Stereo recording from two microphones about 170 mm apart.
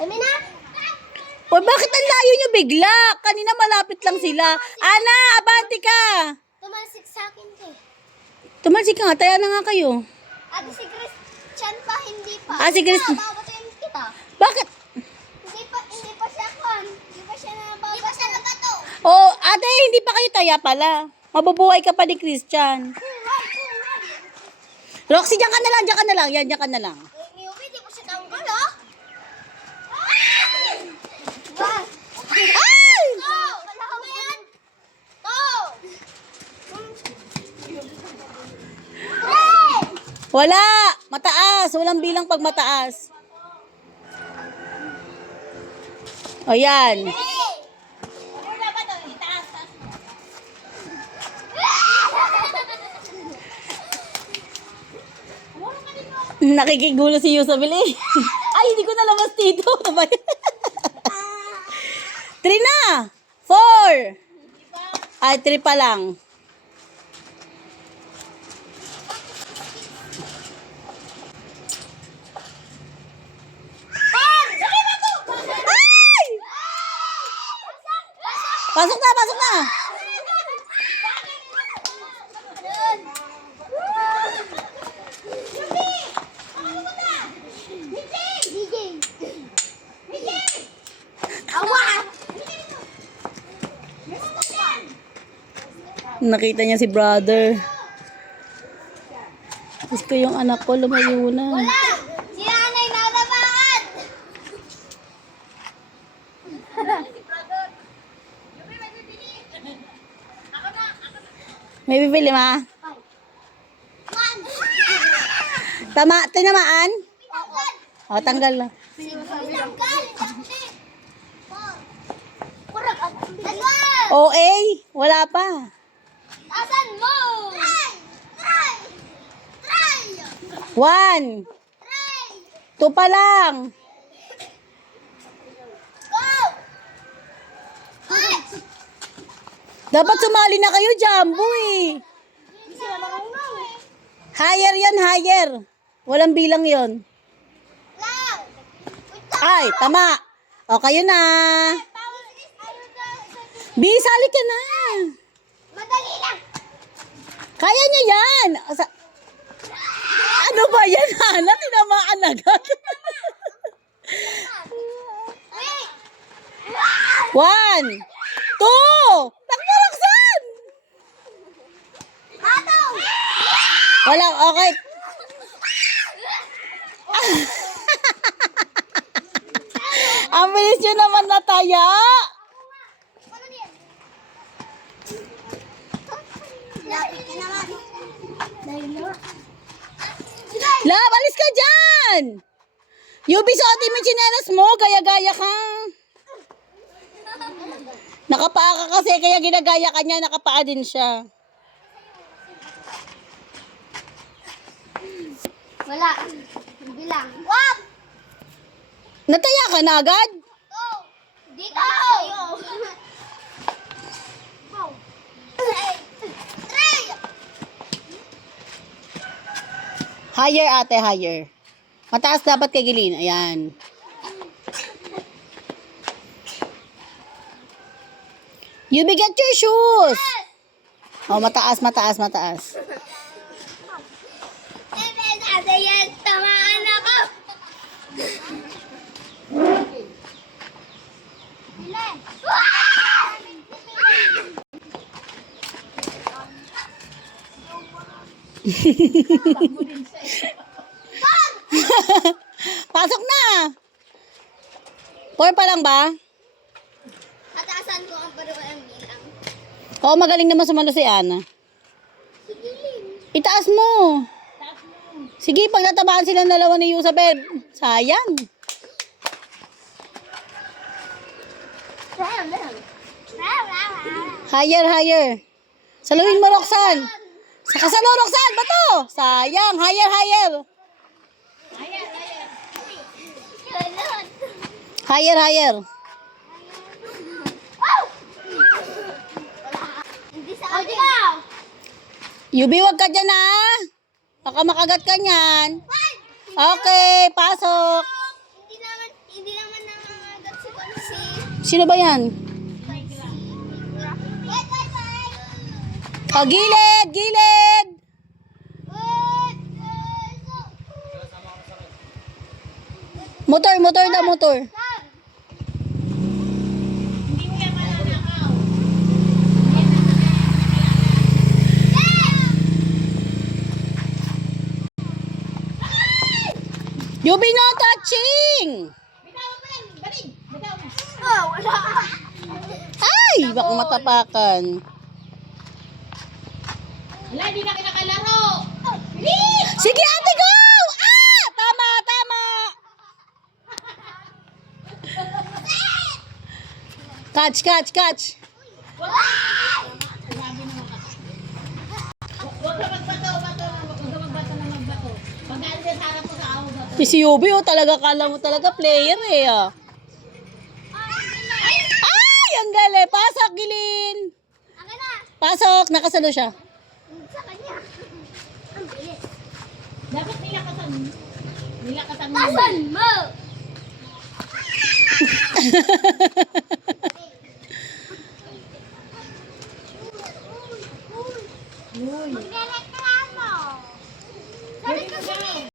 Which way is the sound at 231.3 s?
15° right (ahead or behind).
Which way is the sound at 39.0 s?
5° right (ahead or behind).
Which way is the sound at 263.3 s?
25° right (ahead or behind).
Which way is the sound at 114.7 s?
15° left (ahead or behind).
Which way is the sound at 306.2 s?
20° right (ahead or behind).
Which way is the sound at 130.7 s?
15° right (ahead or behind).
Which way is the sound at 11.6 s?
20° left (ahead or behind).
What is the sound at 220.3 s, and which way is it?
A woman's voice, 15° right (ahead or behind).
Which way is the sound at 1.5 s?
5° right (ahead or behind).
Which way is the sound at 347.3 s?
20° right (ahead or behind).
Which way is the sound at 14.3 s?
5° right (ahead or behind).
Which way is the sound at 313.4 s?
20° right (ahead or behind).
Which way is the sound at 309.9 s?
40° right (ahead or behind).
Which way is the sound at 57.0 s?
30° right (ahead or behind).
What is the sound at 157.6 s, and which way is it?
A child's voice, 25° right (ahead or behind).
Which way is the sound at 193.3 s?
25° right (ahead or behind).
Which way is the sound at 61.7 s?
15° right (ahead or behind).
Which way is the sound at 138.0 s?
25° right (ahead or behind).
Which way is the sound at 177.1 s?
15° right (ahead or behind).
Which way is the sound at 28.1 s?
5° right (ahead or behind).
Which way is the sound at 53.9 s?
15° left (ahead or behind).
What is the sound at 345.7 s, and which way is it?
Goat, 25° right (ahead or behind).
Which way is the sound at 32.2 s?
25° right (ahead or behind).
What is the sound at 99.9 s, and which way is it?
Speech, 15° right (ahead or behind).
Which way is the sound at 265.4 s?
25° right (ahead or behind).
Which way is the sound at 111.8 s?
10° right (ahead or behind).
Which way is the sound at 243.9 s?
25° right (ahead or behind).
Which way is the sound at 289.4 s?
25° right (ahead or behind).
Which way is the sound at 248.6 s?
20° right (ahead or behind).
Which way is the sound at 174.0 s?
15° right (ahead or behind).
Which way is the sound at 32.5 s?
10° right (ahead or behind).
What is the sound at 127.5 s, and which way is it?
Babbling, 10° right (ahead or behind).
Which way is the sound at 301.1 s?
15° right (ahead or behind).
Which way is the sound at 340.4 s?
25° right (ahead or behind).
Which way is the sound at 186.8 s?
20° right (ahead or behind).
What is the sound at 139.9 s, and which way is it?
A child's voice, 15° right (ahead or behind).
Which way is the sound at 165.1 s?
30° right (ahead or behind).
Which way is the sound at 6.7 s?
35° left (ahead or behind).